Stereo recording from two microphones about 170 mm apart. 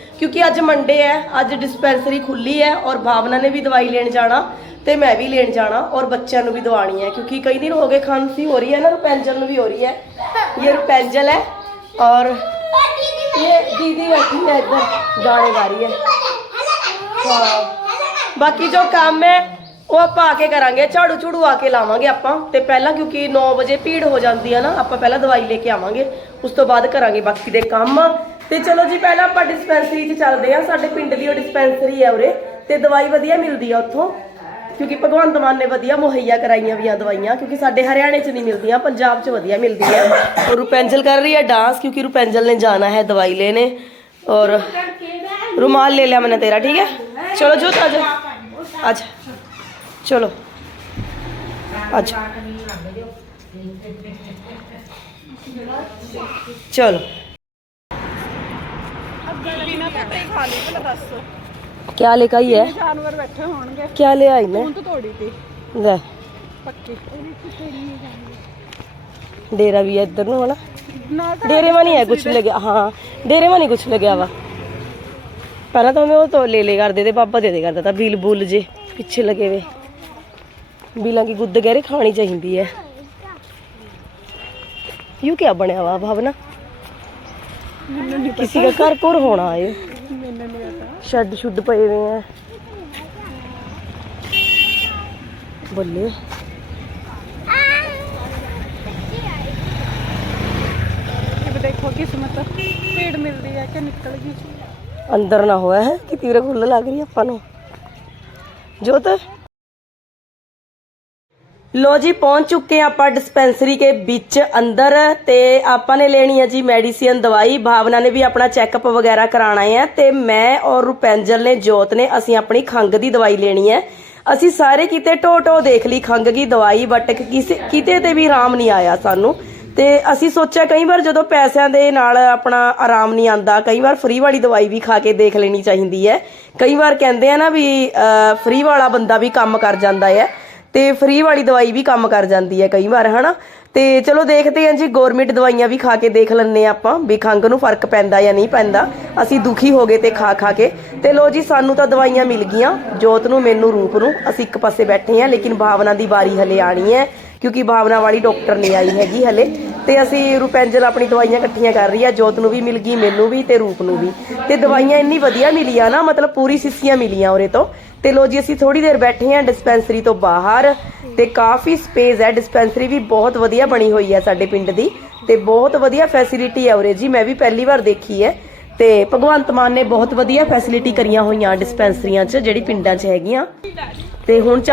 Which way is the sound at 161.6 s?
10° left (ahead or behind).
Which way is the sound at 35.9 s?
Centre (ahead or behind).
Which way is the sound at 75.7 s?
25° right (ahead or behind).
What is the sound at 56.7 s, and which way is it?
Speech, 5° left (ahead or behind).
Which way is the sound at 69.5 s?
15° right (ahead or behind).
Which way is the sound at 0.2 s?
Centre (ahead or behind).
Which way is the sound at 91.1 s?
10° left (ahead or behind).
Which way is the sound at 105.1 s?
10° right (ahead or behind).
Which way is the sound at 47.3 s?
Centre (ahead or behind).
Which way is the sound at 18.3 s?
Centre (ahead or behind).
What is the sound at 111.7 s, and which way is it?
Speech, 10° left (ahead or behind).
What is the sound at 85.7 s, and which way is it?
Speech, 20° left (ahead or behind).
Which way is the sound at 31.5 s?
10° right (ahead or behind).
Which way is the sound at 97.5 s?
70° right (ahead or behind).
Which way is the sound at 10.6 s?
10° left (ahead or behind).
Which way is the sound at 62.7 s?
90° right.